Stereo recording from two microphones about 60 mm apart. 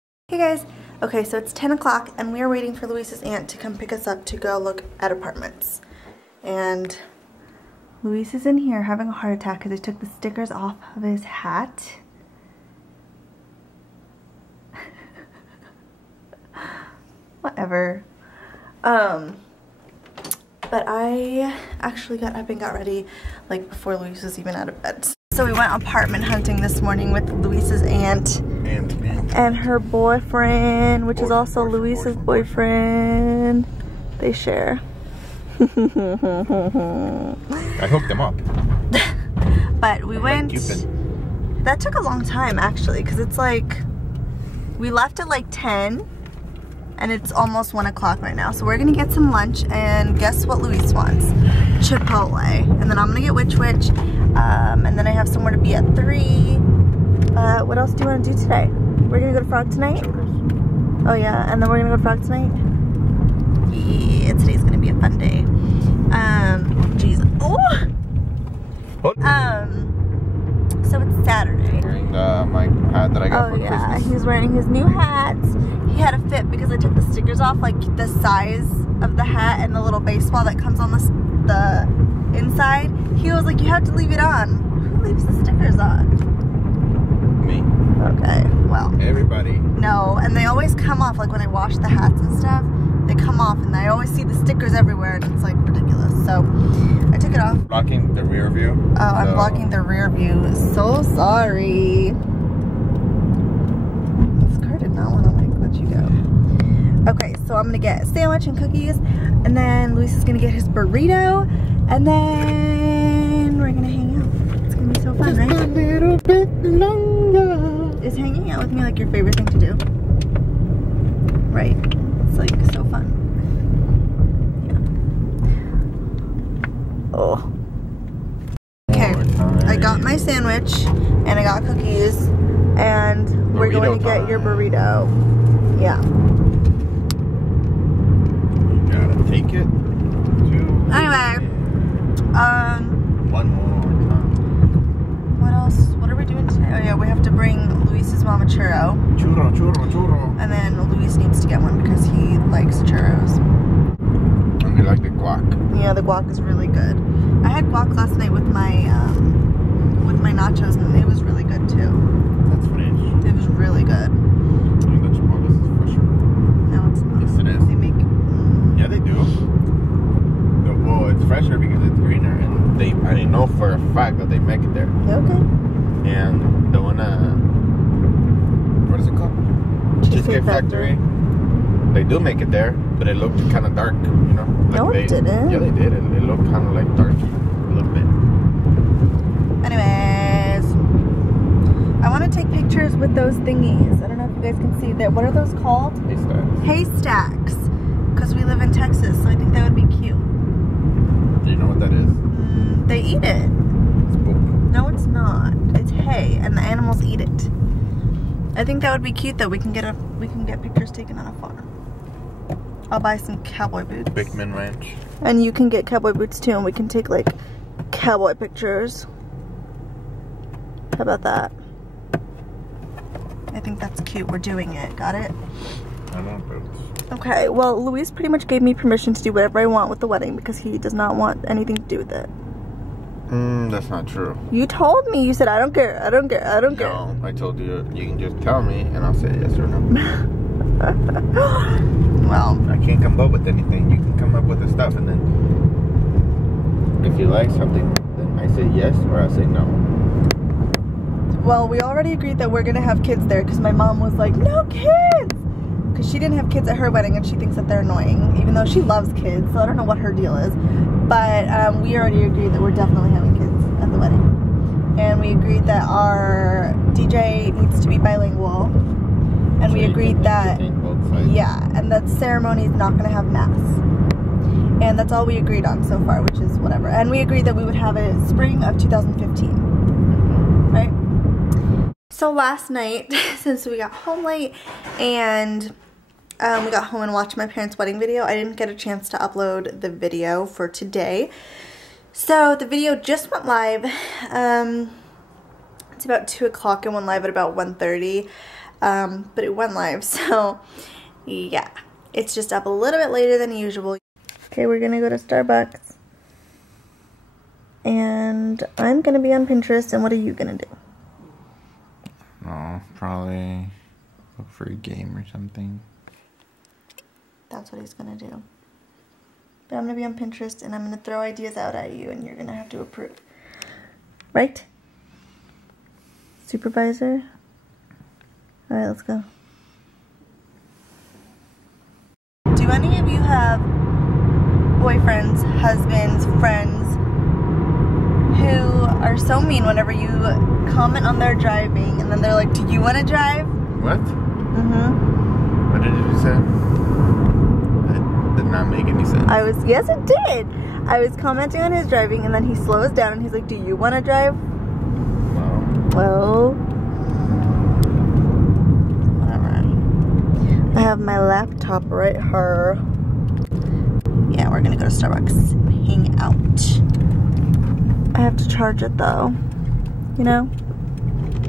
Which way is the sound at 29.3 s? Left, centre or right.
Right.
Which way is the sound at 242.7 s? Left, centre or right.
Left.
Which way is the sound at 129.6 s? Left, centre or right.
Centre.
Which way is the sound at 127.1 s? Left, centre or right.
Right.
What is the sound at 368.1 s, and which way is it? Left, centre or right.
Speech, right.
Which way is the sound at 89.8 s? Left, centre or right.
Centre.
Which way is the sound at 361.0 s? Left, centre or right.
Right.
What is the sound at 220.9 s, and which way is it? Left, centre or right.
Speech, right.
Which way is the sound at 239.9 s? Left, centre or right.
Right.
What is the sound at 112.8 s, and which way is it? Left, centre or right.
Music, centre.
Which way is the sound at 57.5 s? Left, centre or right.
Right.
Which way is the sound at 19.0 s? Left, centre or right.
Centre.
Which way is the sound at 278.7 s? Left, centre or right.
Centre.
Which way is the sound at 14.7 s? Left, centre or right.
Centre.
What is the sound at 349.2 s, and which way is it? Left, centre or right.
Speech, right.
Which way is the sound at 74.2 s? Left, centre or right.
Right.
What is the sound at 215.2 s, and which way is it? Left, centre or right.
Speech, right.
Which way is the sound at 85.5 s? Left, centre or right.
Centre.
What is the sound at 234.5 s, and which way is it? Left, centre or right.
A woman's voice, right.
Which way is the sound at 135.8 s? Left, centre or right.
Right.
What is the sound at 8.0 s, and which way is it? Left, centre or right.
A woman's voice, centre.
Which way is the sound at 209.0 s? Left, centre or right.
Centre.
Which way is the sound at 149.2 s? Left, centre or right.
Left.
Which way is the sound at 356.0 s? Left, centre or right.
Right.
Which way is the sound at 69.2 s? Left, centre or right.
Centre.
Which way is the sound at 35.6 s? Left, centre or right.
Right.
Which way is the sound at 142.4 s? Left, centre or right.
Centre.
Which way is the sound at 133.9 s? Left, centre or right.
Right.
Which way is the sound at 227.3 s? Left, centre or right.
Right.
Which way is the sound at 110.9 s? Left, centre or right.
Centre.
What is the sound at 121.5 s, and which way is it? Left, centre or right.
Speech, centre.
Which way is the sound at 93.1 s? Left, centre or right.
Centre.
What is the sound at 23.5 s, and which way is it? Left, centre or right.
A woman's voice, centre.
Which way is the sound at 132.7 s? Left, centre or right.
Right.